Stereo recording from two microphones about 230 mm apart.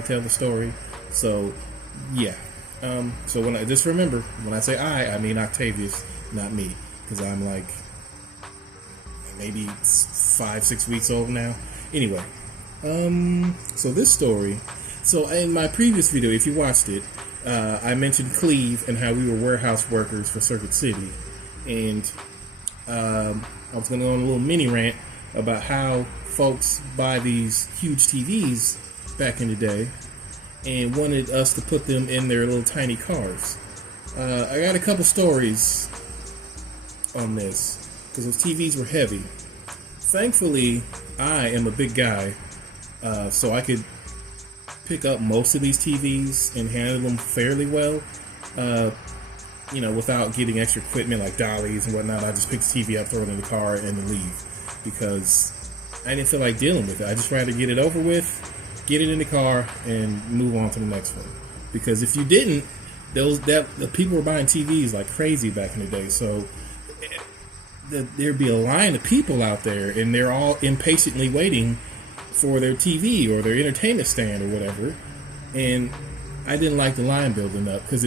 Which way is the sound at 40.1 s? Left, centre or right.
Right.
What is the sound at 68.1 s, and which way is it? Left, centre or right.
Speech, right.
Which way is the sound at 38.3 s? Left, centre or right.
Right.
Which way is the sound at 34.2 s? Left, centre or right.
Right.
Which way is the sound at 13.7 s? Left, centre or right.
Right.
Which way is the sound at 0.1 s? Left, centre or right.
Right.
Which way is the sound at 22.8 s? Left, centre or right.
Right.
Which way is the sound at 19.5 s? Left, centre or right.
Right.